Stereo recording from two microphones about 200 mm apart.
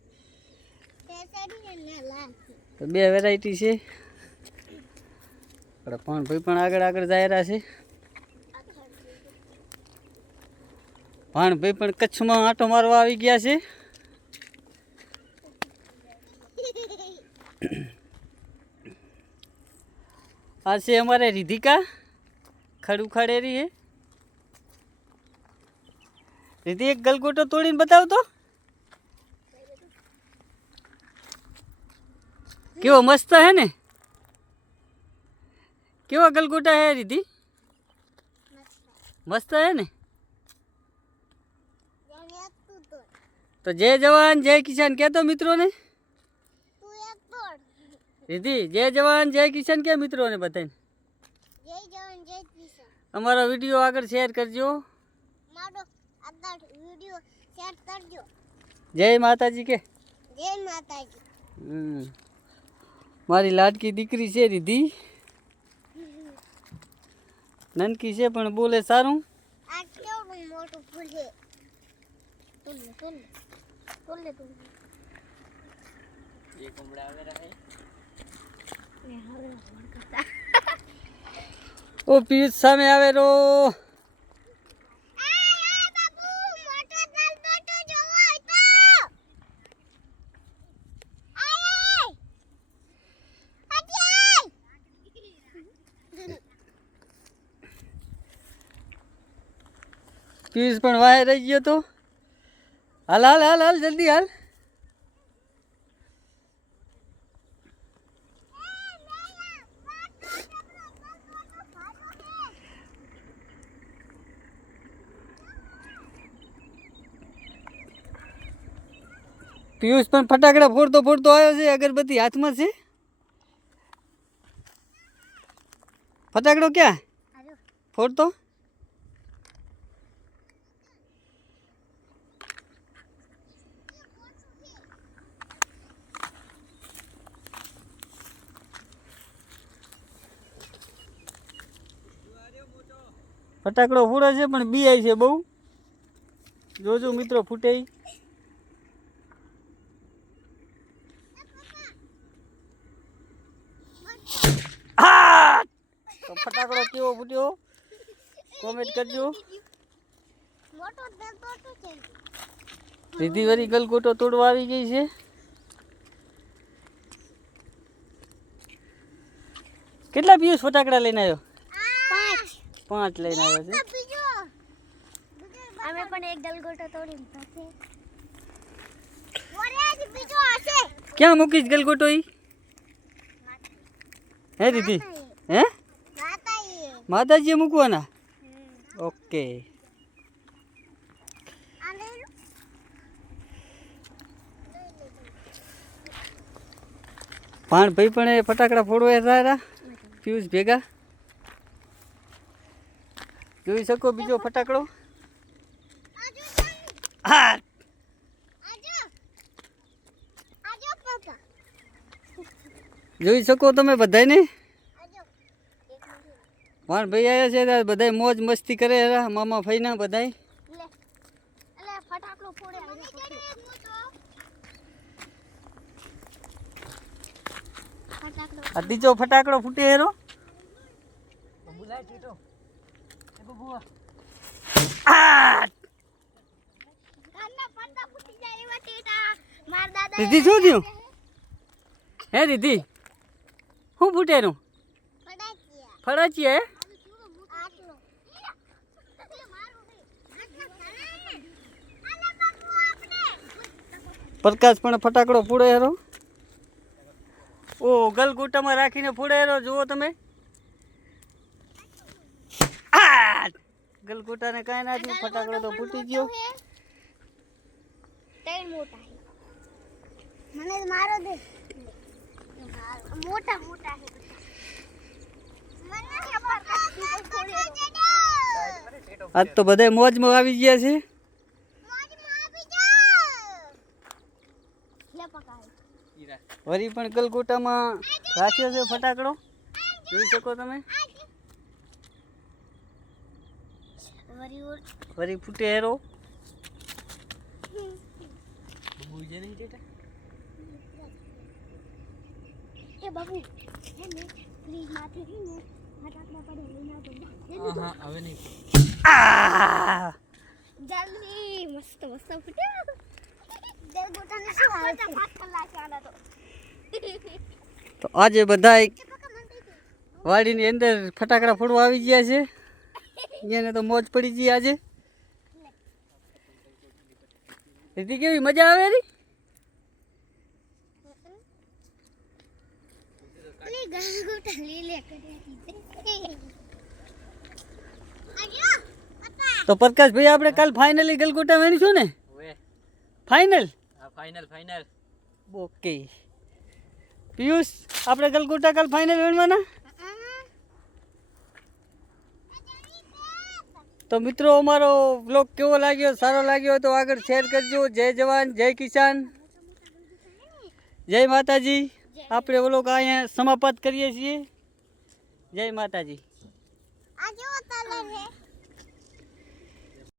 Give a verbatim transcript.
તો બે વેરાયટી છે. પણ ભાઈ પણ આગળ આગળ જાયરા છે. ભાણ ભાઈ પણ કચ્છમાં આંટો મારવા આવી ગયા છે. આ છે અમારે रिधिका खड़ उखाड़े रही है. रिधि एक गलगोटो तोड़ीने बताओ तो केवो मस्त है ने. केवा गलगोटा है रिधि? मस्त है ने. तो जय जवान जय किसान क्या तो मित्रों ने. रिधि जय जवान जय किसान क्या मित्रों ने बताए. जय जवान जय किसान. हमारा वीडियो आगे शेयर करजो. मारो आधा वीडियो शेयर करजो. जय माता जी के. जय माता जी. हम्म मारी लाडकी दीकरी छे रिधि. ननकी छे पण बोले सारू. आ केवडું મોટું ફૂલ છે. તોલે તોલે તોલે તોલે. ये कुमड़ा आवे रहे. ओ पीयूष सामे आवे रो. पीयूष पण वाहे रही गयो तो हाल हाल हाल हाल जल्दी हाल. पीयूष पण फटाकड़ा फोड़तो फोड़तो आयो छे. अगरबत्ती हाथ में छे. फटाकड़ो क्या फोड़तो. फटाकड़ो फोड़े छे पण बीआई छे बहु. जोजो मित्रों फूटे. तो फटाकड़ो केवो फूट्यो कमेंट करजो. रिधि वरी गलगोटो तोड़वा आवी गई छे. કેટલા પીયુષ ફટાકડા લઈને આવ્યો? પાંચ. પાંચ લઈને આવ્યો છે. અમે પણ એક ગલગોટો તોડીને પાસે ઓરે જ બીજો હશે. ક્યાં મૂકીશ ગલગોટો ઈ? હે रिधि હે? માતાજી મૂકવાના. ઓકે. પાણ ભાઈ પણ એ ફટાકડા ફોડવા રહ્યા પિયુષ ભેગા જોઈ શકો બીજો ફટાકડો હા જોઈ શકો તમે બધાને વાણ ભાઈ આવ્યા છે બધા મોજ મસ્તી કરે મામા ફઈના બધા આ બીજો ફટાકડો ફૂટે હેરો દીદી શું થયું હે દીદી શું ફૂટેરું ફડાચીએ પ્રકાશ પણ ફટાકડો ફૂડે હેરો ઓ ગલગોટામાં રાખીને ફૂડે હેરો જુઓ તમે ગલગોટાને કાંઈ ના થયું ફટાકડો તો ફૂટી ગયો મને મારો દે મોટા મોટા છે આજ તો બધા મોજમાં આવી ગયા છે વરી પણ ગલગોટામાં રાખ્યો છે ફટાકડો જોઈ શકો તમે વરી ફૂટે હેરો એ બાબુ હે ને ફ્રીજ માંથી ને ફટાકડા પડે લઈને આવજો હા હા હવે નહીં આ જલ્દી મસ્ત મસ્ત ફૂટ્યો ગલગોટાને શું આવે છે ભાત કલાક આલા તો તો આજે બધાય વાડીની અંદર ફટાકડા ફોડવા આવી ગયા છે એને તો મોજ પડી ગઈ આજે એથી કેવી મજા આવે રી ગલગોટા લીલે તો પ્રકાશ ભાઈ આપણે કાલ ફાઇનલી ગલગોટા વેણીશું ને ફાઇનલ હા ફાઇનલ ફાઇનલ ઓકે પિયુષ આપણે ગલગોટા કાલ ફાઇનલ વેણવાના તો મિત્રો અમારો વ્લોગ કેવો લાગ્યો સારો લાગ્યો તો આગળ શેર કરજો જય જવાન જય કિસાન જય માતાજી આપણે વ્લોગ અહીંયા સમાપ્ત કરીએ છીએ જય માતાજી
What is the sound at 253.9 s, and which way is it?
Duck, 50° left (ahead or behind).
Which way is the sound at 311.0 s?
15° right (ahead or behind).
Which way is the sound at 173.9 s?
45° right (ahead or behind).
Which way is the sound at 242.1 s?
10° right (ahead or behind).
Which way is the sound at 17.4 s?
Centre (ahead or behind).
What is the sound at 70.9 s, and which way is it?
Speech, 25° left (ahead or behind).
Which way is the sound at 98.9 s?
25° right (ahead or behind).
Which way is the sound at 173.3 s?
55° right (ahead or behind).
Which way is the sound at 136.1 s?
15° left (ahead or behind).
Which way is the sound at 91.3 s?
5° left (ahead or behind).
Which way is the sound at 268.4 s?
5° right (ahead or behind).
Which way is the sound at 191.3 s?
5° right (ahead or behind).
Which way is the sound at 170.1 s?
10° right (ahead or behind).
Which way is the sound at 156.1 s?
50° left (ahead or behind).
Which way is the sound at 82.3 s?
5° right (ahead or behind).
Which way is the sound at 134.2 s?
20° left (ahead or behind).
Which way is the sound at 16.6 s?
60° left (ahead or behind).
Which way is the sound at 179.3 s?
Centre (ahead or behind).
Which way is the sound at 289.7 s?
30° left (ahead or behind).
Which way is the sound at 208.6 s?
40° left (ahead or behind).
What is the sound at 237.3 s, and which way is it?
Children playing, 25° left (ahead or behind).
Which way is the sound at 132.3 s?
10° left (ahead or behind).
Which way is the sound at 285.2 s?
25° left (ahead or behind).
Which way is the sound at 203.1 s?
5° right (ahead or behind).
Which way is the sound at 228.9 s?
10° right (ahead or behind).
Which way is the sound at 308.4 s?
Centre (ahead or behind).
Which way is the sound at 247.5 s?
20° left (ahead or behind).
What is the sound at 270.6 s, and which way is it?
Speech, 10° left (ahead or behind).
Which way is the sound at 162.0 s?
15° left (ahead or behind).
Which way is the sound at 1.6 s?
30° left (ahead or behind).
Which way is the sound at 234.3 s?
10° left (ahead or behind).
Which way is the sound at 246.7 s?
5° right (ahead or behind).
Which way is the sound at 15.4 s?
55° left (ahead or behind).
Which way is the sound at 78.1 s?
35° left (ahead or behind).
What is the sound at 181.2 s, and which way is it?
Speech, 10° right (ahead or behind).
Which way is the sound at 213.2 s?
10° right (ahead or behind).